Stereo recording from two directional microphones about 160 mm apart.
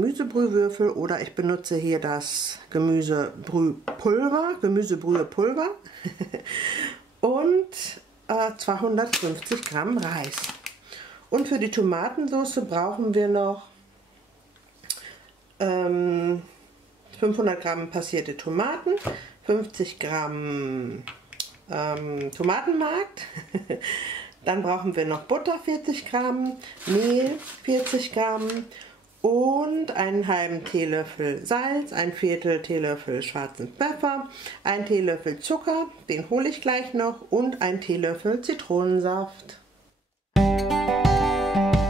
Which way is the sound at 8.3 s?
30° right (ahead or behind).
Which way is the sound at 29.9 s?
30° right (ahead or behind).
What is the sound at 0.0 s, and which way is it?
Speech, 25° right (ahead or behind).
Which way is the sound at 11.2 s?
30° right (ahead or behind).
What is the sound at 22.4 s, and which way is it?
Speech, 30° right (ahead or behind).